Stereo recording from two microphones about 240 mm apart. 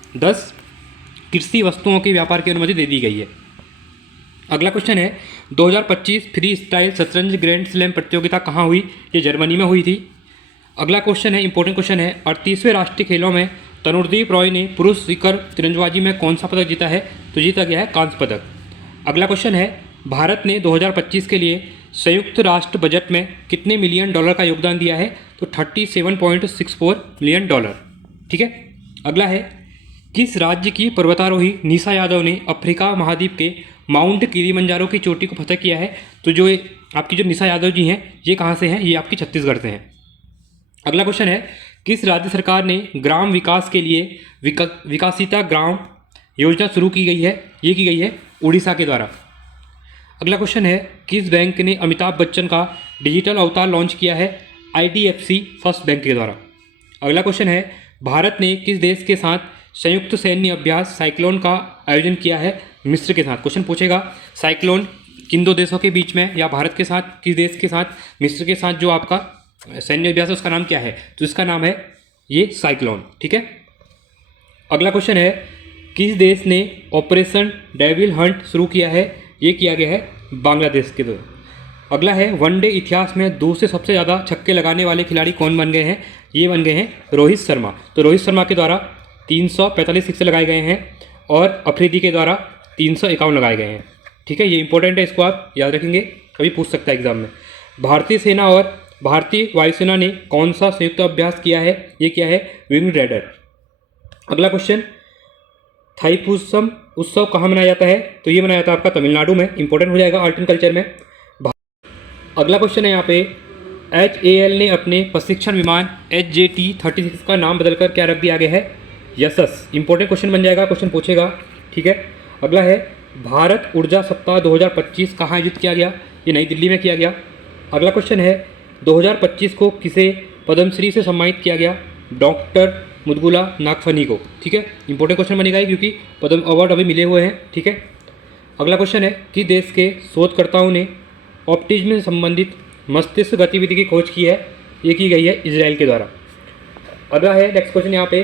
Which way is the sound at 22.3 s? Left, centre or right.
Centre.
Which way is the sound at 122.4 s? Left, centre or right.
Centre.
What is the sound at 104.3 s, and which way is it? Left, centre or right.
A man's voice, centre.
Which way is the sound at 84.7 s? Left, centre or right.
Centre.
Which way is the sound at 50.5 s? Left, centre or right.
Centre.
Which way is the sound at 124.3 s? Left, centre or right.
Centre.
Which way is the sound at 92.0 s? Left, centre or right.
Centre.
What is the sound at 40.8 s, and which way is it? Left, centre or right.
A man's voice, centre.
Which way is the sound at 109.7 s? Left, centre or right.
Centre.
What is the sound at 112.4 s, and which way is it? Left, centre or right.
Speech, centre.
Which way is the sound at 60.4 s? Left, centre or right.
Right.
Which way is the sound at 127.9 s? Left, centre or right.
Centre.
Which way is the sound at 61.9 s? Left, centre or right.
Centre.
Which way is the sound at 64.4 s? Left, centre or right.
Centre.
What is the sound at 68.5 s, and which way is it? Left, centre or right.
Speech, right.